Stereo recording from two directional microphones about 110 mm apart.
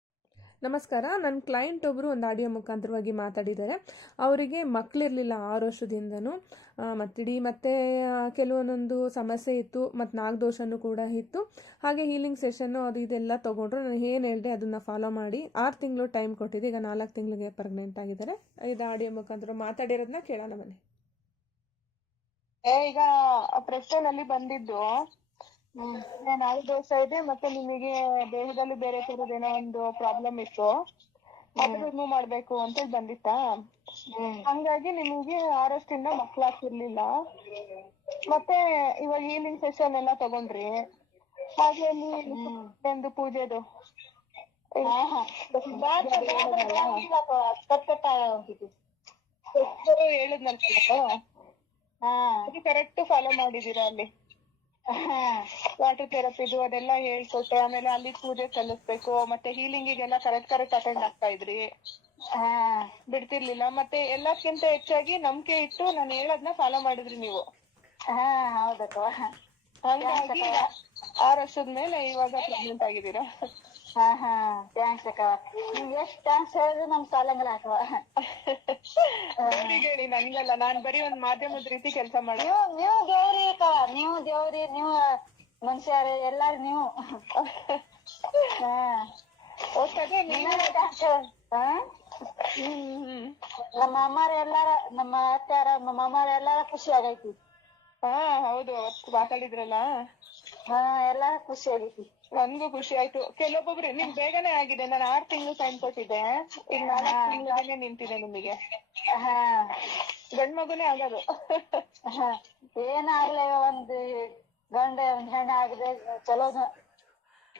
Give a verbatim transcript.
ನಮಸ್ಕಾರ. ನನ್ನ ಕ್ಲೈಂಟ್ ಒಬ್ಬರು ಒಂದು ಆಡಿಯೋ ಮುಖಾಂತರವಾಗಿ ಮಾತಾಡಿದ್ದಾರೆ. ಅವರಿಗೆ ಮಕ್ಕಳಿರಲಿಲ್ಲ ಆರು ವರ್ಷದಿಂದನೂ ಮತ್ತಿಡಿ ಮತ್ತು ಕೆಲವೊಂದೊಂದು ಸಮಸ್ಯೆ ಇತ್ತು ಮತ್ತು ನಾಗದೋಷನೂ ಕೂಡ ಇತ್ತು. ಹಾಗೆ ಹೀಲಿಂಗ್ ಸೆಷನ್ನು ಅದು ಇದೆಲ್ಲ ತೊಗೊಂಡ್ರು. ನಾನು ಏನು ಹೇಳಿದೆ ಅದನ್ನು ಫಾಲೋ ಮಾಡಿ ಆರು ತಿಂಗಳು ಟೈಮ್ ಕೊಟ್ಟಿದ್ದೆ. ಈಗ ನಾಲ್ಕು ತಿಂಗಳಿಗೆ ಪ್ರೆಗ್ನೆಂಟ್ ಆಗಿದ್ದಾರೆ. ಇದು ಆಡಿಯೋ ಮುಖಾಂತರ ಮಾತಾಡಿರೋದನ್ನ ಕೇಳೋಣ ಬನ್ನಿ. ಈಗ ಪ್ರೆಸ್ಟೋನ್ ಅಲ್ಲಿ ಬಂದಿದ್ದು ನಾಲ್ಕು ದೋಷ ಇದೆ ಮತ್ತೆ ನಿಮಗೆ ದೇಹದಲ್ಲಿ ಬೇರೆ ತರದೇನೋ ಒಂದು ಪ್ರಾಬ್ಲಮ್ ಇತ್ತು, ಅದು ರಿಮೂವ್ ಮಾಡ್ಬೇಕು ಅಂತ ಬಂದಿತ್ತಾ. ಹಂಗಾಗಿ ನಿಮಗೆ ಆರು ವರ್ಷದಿಂದ ಮಕ್ಳಾಗ್ತಿರ್ಲಿಲ್ಲ. ಮತ್ತೆ ಇವಾಗ ಹೀಲಿಂಗ್ ಸೆಷನ್ ಎಲ್ಲ ತಗೊಂಡ್ರಿ. ಹಾಗೆ ಅಲ್ಲಿ ಒಂದು ಪೂಜೆದು ಹೇಳಿದ್ನಲ್ಲ, ಕರೆಕ್ಟ್ ಫಾಲೋ ಮಾಡಿದೀರಾ? ಅಲ್ಲಿ ವಾಟರ್ ಥೆರಪಿದು ಅದೆಲ್ಲ ಹೇಳ್ಕೊಟ್ಟೆ. ಆಮೇಲೆ ಅಲ್ಲಿ ಪೂಜೆ ಸಲ್ಲಿಸ್ಬೇಕು ಮತ್ತೆ ಹೀಲಿಂಗಿಗೆಲ್ಲ ಕರೆಕ್ಟ್ ಕರೆಕ್ಟ್ ಅಟೆಂಡ್ ಆಗ್ತಾ ಇದ್ರಿ, ಬಿಡ್ತಿರ್ಲಿಲ್ಲ. ಮತ್ತೆ ಎಲ್ಲಕ್ಕಿಂತ ಹೆಚ್ಚಾಗಿ ನಂಬಿಕೆ ಇಟ್ಟು ನಾನು ಹೇಳೋದ್ನ ಫಾಲೋ ಮಾಡಿದ್ರಿ ನೀವು. ಹಾ ಹೌದಕ್ಕ. ಹಂಗಾಗಿ ಆರು ವರ್ಷದ ಮೇಲೆ ಇವಾಗ ಪ್ರೆಗ್ನೆಂಟ್ ಆಗಿದ್ದೀರಾ. ಹಾ ಹಾ ಥ್ಯಾಂಕ್ಸ್ ಅಕ್ಕ. ನೀವ್ ಎಷ್ಟ್ ಥ್ಯಾಂಕ್ಸ್ ಹೇಳಿದ್ರು ನಮ್ ಸಾಲಂಗಿಲ್ಲ ಅಕ್ಕ. ಹೇಳಿ ನನ್ಗಲ್ಲ, ನಾನ್ ಬರೀ ಒಂದ್ ಮಾಧ್ಯಮದ ರೀತಿ ಕೆಲಸ ಮಾಡಿ. ನೀವು ದೇವ್ರಿ ಅಕ್ಕ, ನೀವು ದೇವ್ರಿ, ನೀವು ಮನುಷ್ಯರೇ, ಎಲ್ಲಾರು ನೀವು. ಹಾ ಓಕೆ. ನಮ್ಮ ಅಮ್ಮಾರ ಎಲ್ಲಾರ, ನಮ್ಮ ಅತ್ಯಾರ, ನಮ್ಮ ಅಮ್ಮಾರ ಎಲ್ಲಾರ ಖುಷಿ ಆಗೈತಿ. ಹಾ ಹೌದು, ಅವತ್ತು ಮಾತಾಡಿದ್ರಲ್ಲ. ಹಾ ಎಲ್ಲಾರ ಖುಷಿ ಆಗೈತಿ. ನನ್ಗೂ ಖುಷಿ ಆಯ್ತು. ಕೆಲವೊಬ್ಬೊಬ್ರು ನಿಮ್ ಬೇಗನೆ ಆಗಿದೆ. ನಾನು ಆರ್ ತಿಂಗಳು ಟೈಮ್ ಕೊಟ್ಟಿದ್ದೆ, ಈಗ ನಾಲ್ಕು ತಿಂಗಳಿಗೆ ನಿಂತಿದೆ ನಿಮಗೆ. ಹಾ ಗಂಡ್ ಮಗುನೇ ಆಗೋದು. ಏನಾಗ್ಲೇ ಒಂದ್ ಗಂಡ ಒಂದ್ ಹೆಣ್ಣ ಆಗದೆ ಚಲೋ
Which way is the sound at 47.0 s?
35° left (ahead or behind).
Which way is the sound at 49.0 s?
35° left (ahead or behind).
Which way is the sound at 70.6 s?
35° left (ahead or behind).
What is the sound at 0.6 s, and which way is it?
A woman's voice, 35° left (ahead or behind).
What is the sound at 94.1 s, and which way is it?
A woman's voice, 35° left (ahead or behind).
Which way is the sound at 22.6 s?
35° left (ahead or behind).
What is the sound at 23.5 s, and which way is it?
A woman's voice, 35° left (ahead or behind).